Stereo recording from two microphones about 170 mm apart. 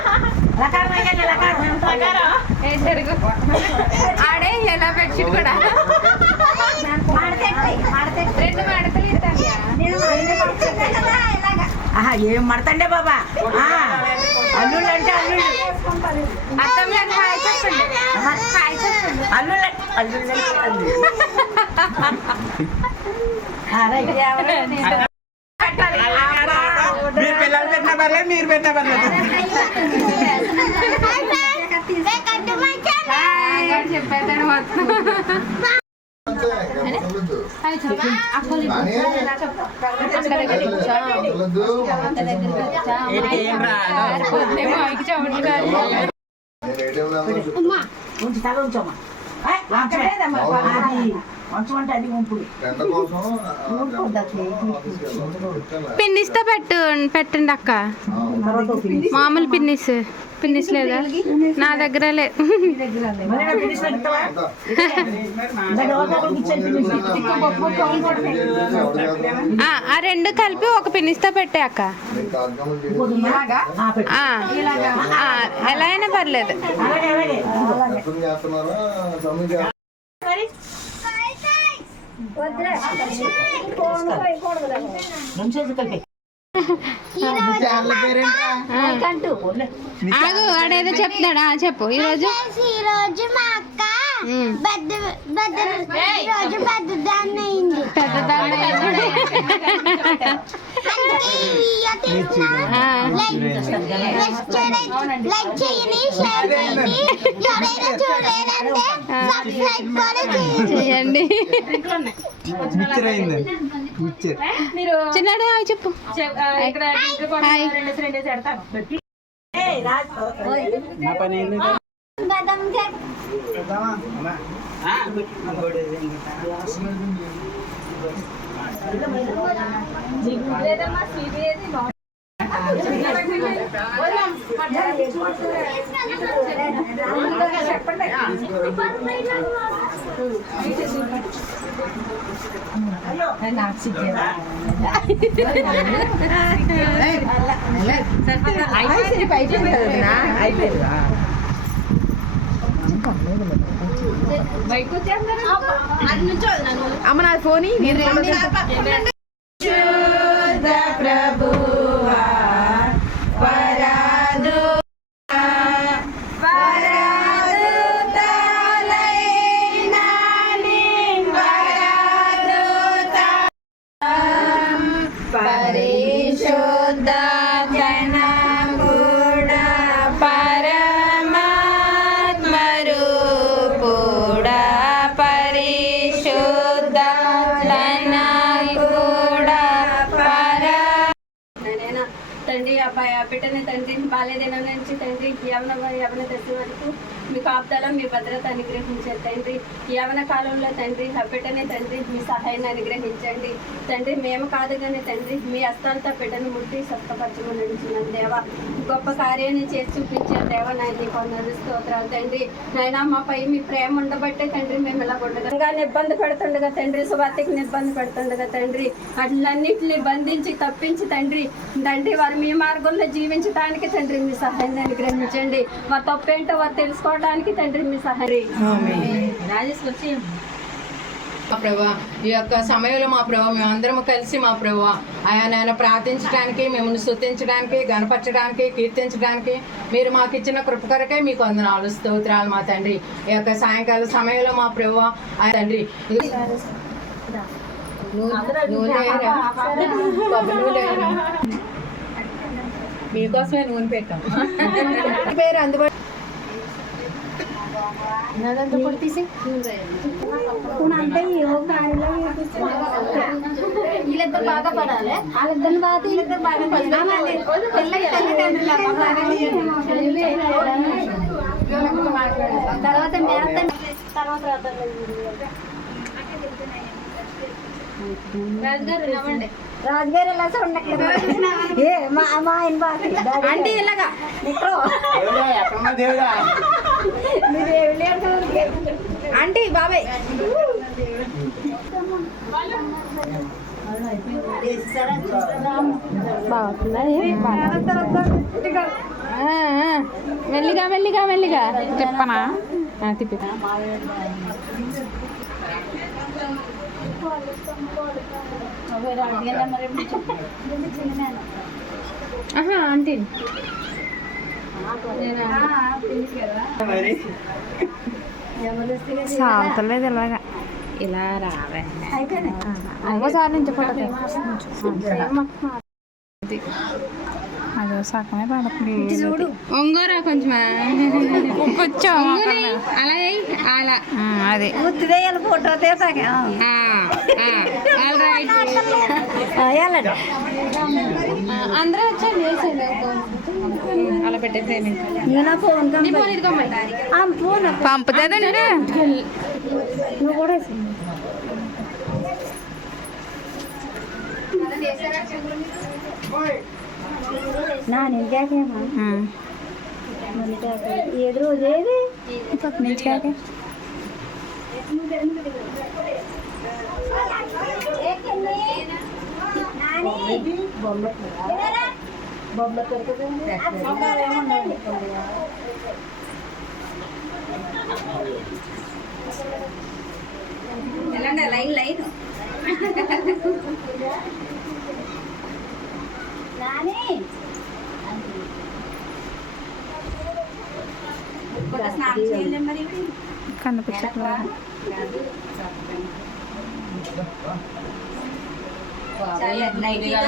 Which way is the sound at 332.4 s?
70° right (ahead or behind).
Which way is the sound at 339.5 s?
35° left (ahead or behind).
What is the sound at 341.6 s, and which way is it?
Music, 40° right (ahead or behind).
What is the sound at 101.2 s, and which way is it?
Speech, 25° right (ahead or behind).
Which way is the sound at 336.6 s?
60° right (ahead or behind).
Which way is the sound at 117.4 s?
20° left (ahead or behind).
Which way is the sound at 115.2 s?
20° left (ahead or behind).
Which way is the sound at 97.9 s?
15° left (ahead or behind).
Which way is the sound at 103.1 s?
35° right (ahead or behind).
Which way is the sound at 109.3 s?
40° right (ahead or behind).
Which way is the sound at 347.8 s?
10° left (ahead or behind).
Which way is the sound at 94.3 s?
25° left (ahead or behind).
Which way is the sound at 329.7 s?
55° right (ahead or behind).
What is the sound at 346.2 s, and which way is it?
A woman's voice, 80° right.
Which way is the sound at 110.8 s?
20° left (ahead or behind).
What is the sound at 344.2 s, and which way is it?
Speech, 50° right (ahead or behind).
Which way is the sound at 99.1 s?
20° left (ahead or behind).